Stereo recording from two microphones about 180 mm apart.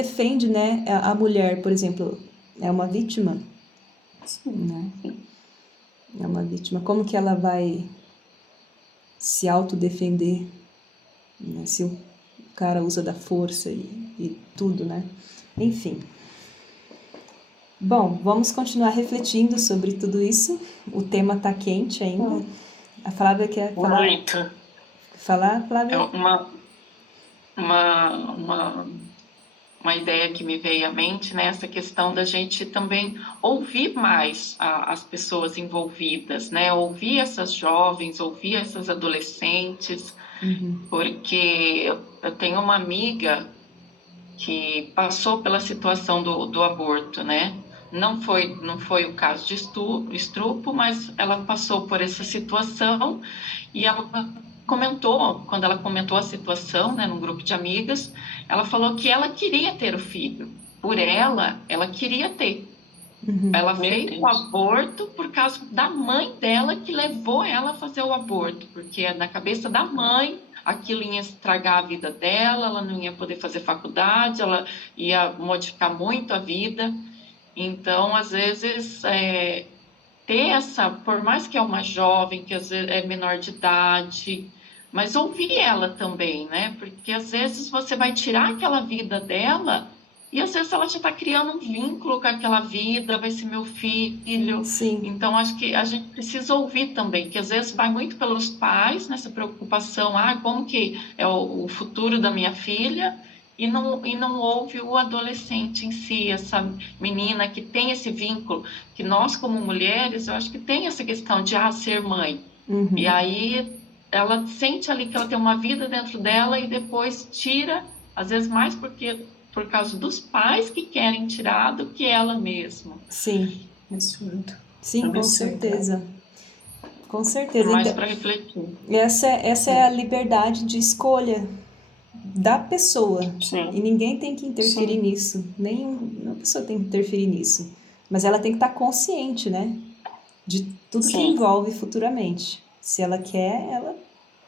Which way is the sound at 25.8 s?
40° left (ahead or behind).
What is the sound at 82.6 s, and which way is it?
A woman's voice, 40° left (ahead or behind).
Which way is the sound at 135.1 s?
30° right (ahead or behind).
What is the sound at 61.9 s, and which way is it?
Speech, 40° left (ahead or behind).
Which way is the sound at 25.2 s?
30° right (ahead or behind).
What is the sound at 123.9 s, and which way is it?
Speech, 40° left (ahead or behind).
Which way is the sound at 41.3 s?
40° left (ahead or behind).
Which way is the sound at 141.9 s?
30° right (ahead or behind).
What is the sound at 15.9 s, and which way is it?
A woman's voice, 30° right (ahead or behind).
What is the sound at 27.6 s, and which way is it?
Speech, 40° left (ahead or behind).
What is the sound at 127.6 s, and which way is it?
Speech, 40° left (ahead or behind).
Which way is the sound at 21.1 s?
30° right (ahead or behind).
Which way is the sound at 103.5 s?
40° left (ahead or behind).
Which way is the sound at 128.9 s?
30° right (ahead or behind).